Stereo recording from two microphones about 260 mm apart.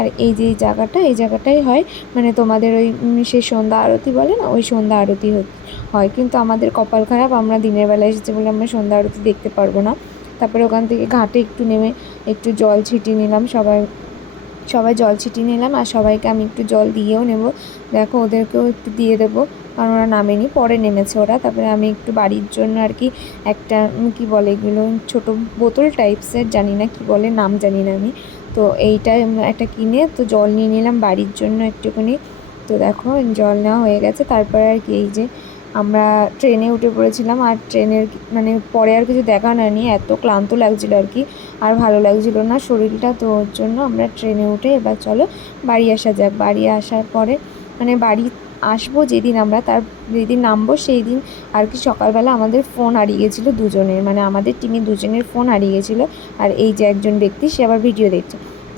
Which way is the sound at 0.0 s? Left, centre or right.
Left.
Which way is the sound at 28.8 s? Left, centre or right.
Left.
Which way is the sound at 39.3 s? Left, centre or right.
Left.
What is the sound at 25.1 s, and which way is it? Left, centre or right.
Speech, left.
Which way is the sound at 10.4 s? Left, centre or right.
Left.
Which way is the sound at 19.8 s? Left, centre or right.
Left.